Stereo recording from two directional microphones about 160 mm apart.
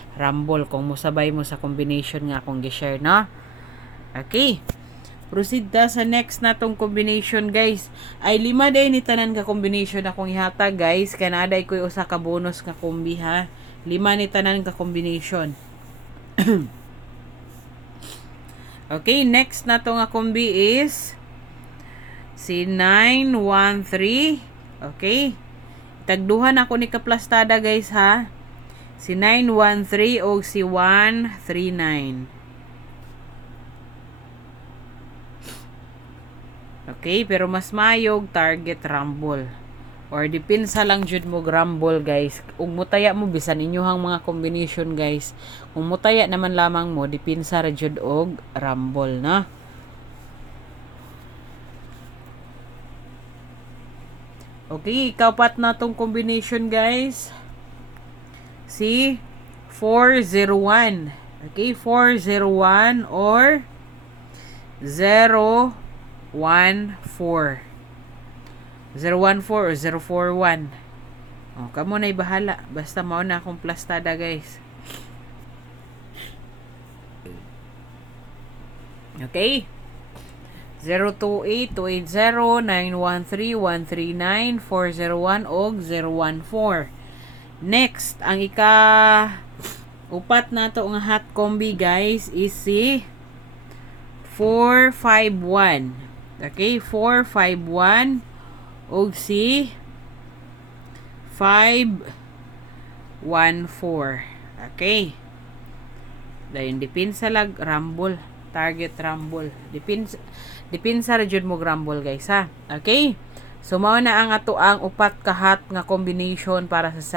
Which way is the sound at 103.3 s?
20° right (ahead or behind).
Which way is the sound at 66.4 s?
25° right (ahead or behind).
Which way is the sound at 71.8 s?
25° right (ahead or behind).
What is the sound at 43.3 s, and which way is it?
Speech, 20° right (ahead or behind).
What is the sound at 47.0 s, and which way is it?
Speech, 25° right (ahead or behind).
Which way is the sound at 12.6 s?
40° right (ahead or behind).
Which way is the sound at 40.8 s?
35° right (ahead or behind).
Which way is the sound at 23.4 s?
20° right (ahead or behind).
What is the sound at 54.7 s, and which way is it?
Speech, 20° right (ahead or behind).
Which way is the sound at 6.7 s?
20° right (ahead or behind).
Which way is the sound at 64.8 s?
25° right (ahead or behind).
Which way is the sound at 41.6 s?
10° right (ahead or behind).